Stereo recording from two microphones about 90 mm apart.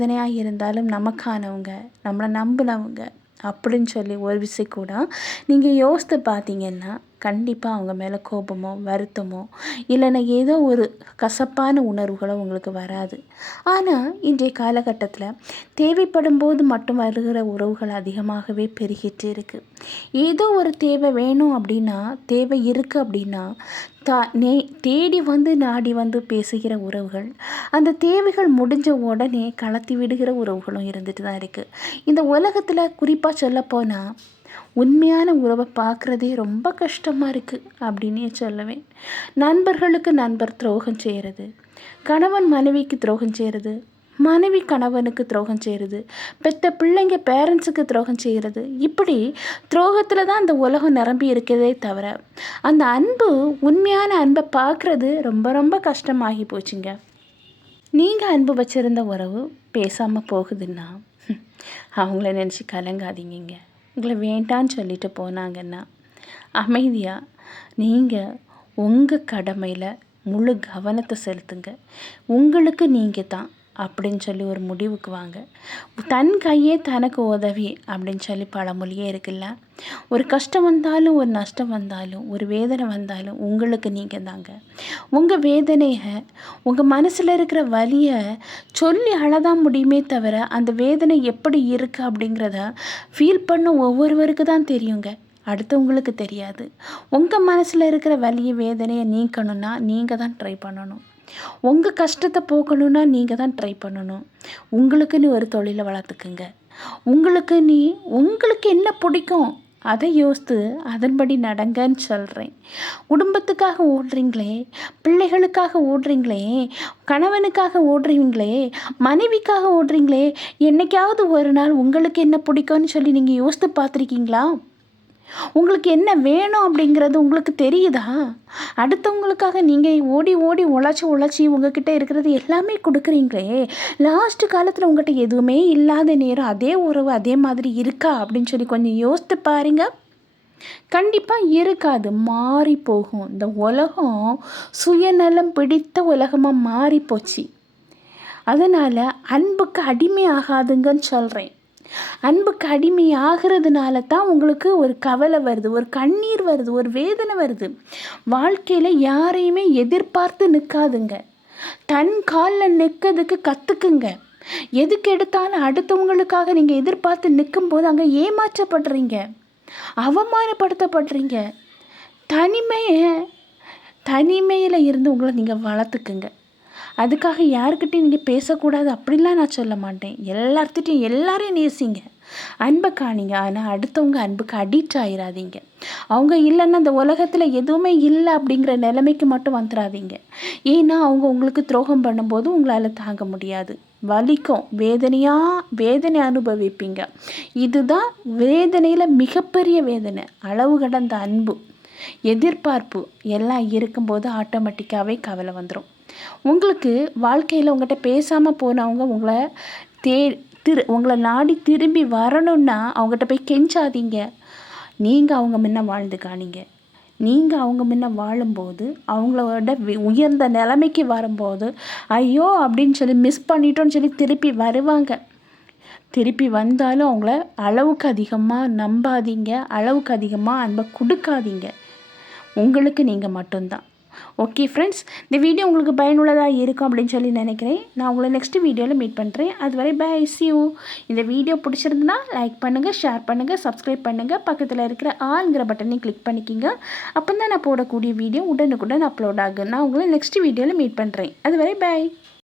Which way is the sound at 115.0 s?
Centre (ahead or behind).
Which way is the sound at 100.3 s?
20° right (ahead or behind).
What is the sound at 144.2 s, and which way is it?
Speech, 35° right (ahead or behind).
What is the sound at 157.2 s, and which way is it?
Speech, 20° right (ahead or behind).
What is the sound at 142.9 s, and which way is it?
Speech, 40° right (ahead or behind).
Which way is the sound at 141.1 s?
15° right (ahead or behind).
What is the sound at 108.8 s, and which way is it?
Speech, 20° right (ahead or behind).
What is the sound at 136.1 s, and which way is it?
A woman's voice, 10° right (ahead or behind).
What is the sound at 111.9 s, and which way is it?
A woman's voice, 15° right (ahead or behind).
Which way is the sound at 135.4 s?
Centre (ahead or behind).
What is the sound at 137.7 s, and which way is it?
Speech, 5° right (ahead or behind).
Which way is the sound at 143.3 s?
25° right (ahead or behind).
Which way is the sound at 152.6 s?
10° right (ahead or behind).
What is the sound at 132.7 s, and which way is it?
A woman's voice, 20° right (ahead or behind).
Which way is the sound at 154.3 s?
20° right (ahead or behind).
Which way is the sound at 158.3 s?
15° left (ahead or behind).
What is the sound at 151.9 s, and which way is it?
Speech, 25° right (ahead or behind).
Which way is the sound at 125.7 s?
Centre (ahead or behind).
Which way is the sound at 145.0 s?
20° right (ahead or behind).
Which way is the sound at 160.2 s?
20° right (ahead or behind).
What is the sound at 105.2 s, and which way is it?
A woman's voice, 25° right (ahead or behind).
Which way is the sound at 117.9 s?
15° right (ahead or behind).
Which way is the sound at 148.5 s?
15° right (ahead or behind).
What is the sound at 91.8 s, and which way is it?
A woman's voice, 5° right (ahead or behind).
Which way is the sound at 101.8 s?
5° right (ahead or behind).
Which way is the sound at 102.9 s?
Centre (ahead or behind).